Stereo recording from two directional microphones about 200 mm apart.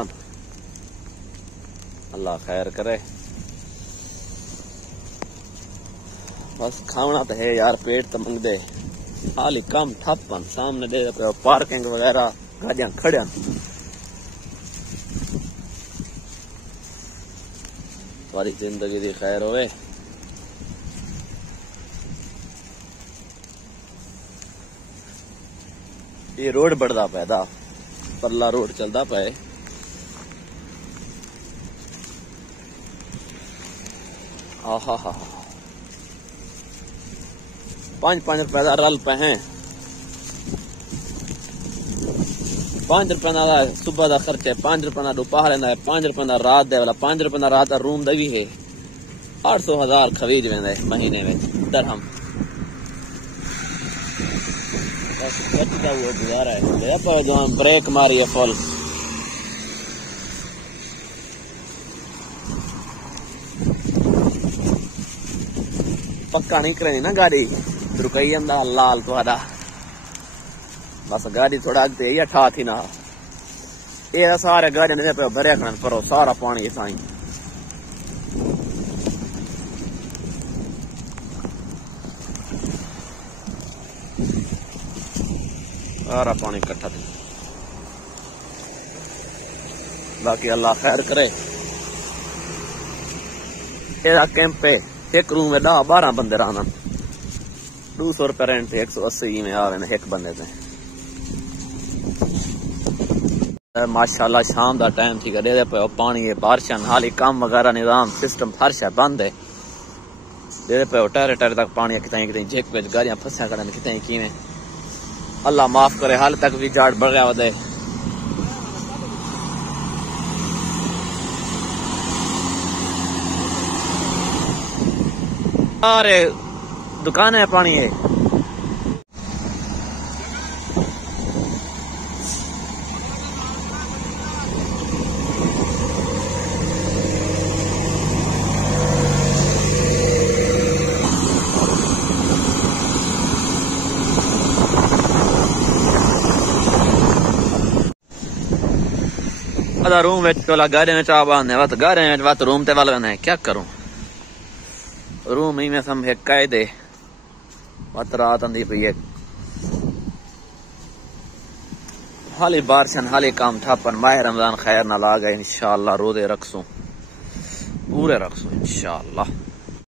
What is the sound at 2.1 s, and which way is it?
Speech, 10° left (ahead or behind).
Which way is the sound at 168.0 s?
5° left (ahead or behind).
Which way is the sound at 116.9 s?
25° left (ahead or behind).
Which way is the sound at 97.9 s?
15° left (ahead or behind).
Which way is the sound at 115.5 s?
5° left (ahead or behind).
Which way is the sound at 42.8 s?
25° left (ahead or behind).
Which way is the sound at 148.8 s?
60° left (ahead or behind).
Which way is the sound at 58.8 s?
50° right (ahead or behind).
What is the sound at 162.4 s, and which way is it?
Speech, 20° left (ahead or behind).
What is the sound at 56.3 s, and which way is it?
Speech, 35° left (ahead or behind).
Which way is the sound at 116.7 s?
15° left (ahead or behind).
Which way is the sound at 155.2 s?
10° left (ahead or behind).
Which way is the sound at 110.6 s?
15° left (ahead or behind).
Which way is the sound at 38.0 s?
15° left (ahead or behind).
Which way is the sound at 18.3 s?
25° left (ahead or behind).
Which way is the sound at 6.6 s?
20° left (ahead or behind).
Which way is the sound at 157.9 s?
15° left (ahead or behind).